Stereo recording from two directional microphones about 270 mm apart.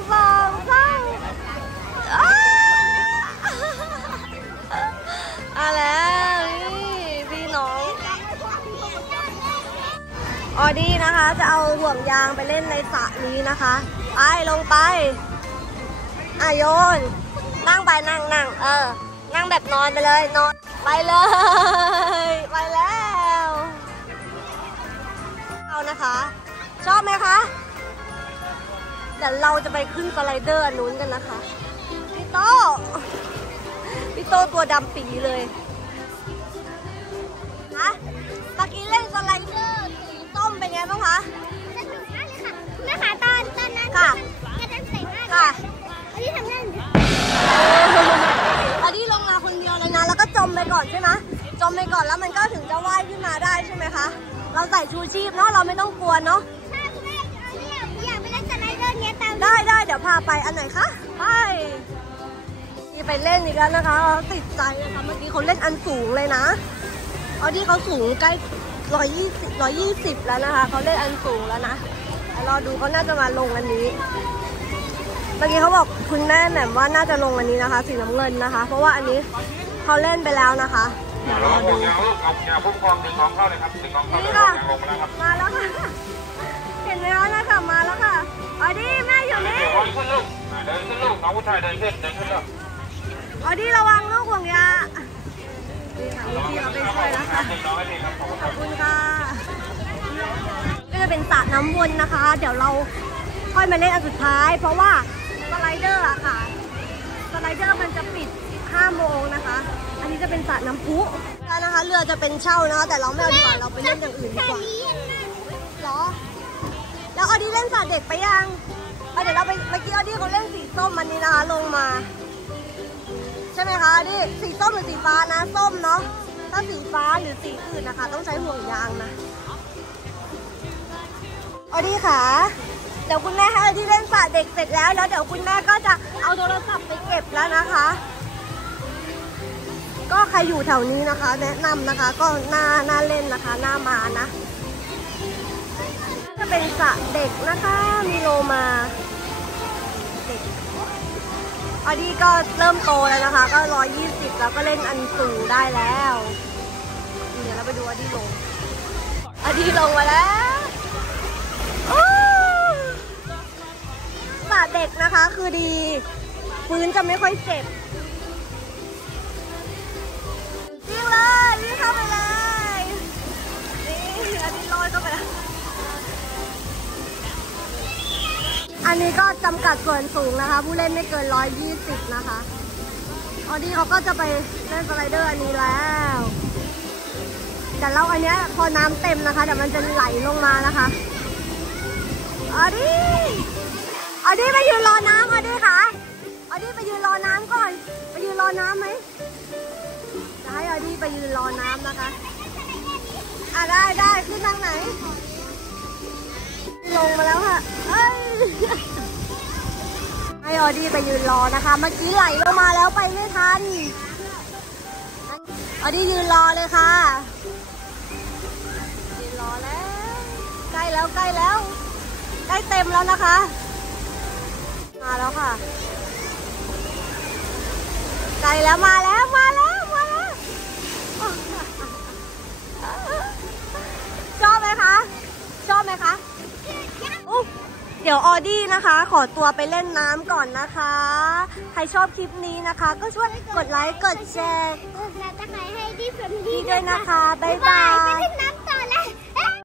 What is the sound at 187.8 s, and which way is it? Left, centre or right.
Speech, centre.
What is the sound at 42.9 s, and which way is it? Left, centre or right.
Music, centre.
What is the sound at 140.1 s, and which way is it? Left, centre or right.
Speech, centre.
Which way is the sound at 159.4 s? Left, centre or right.
Centre.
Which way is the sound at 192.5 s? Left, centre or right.
Centre.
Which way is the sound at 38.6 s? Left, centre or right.
Centre.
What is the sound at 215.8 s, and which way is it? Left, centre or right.
Speech, centre.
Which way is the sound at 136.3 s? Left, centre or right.
Centre.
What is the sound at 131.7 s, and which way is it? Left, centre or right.
A child's voice, centre.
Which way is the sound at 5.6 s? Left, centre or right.
Centre.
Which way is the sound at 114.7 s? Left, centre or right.
Left.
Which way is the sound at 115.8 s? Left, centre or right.
Centre.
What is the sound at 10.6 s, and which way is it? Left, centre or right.
Speech, centre.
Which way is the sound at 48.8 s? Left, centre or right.
Left.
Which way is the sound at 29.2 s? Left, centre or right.
Centre.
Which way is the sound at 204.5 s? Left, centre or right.
Centre.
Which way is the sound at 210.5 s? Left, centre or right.
Centre.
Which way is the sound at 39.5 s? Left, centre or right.
Centre.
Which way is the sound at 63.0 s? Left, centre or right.
Centre.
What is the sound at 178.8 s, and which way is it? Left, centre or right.
Speech, centre.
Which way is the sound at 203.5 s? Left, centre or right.
Centre.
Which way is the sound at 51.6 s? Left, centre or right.
Centre.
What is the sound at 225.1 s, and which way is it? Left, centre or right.
Speech, centre.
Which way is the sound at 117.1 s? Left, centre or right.
Centre.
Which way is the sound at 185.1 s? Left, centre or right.
Centre.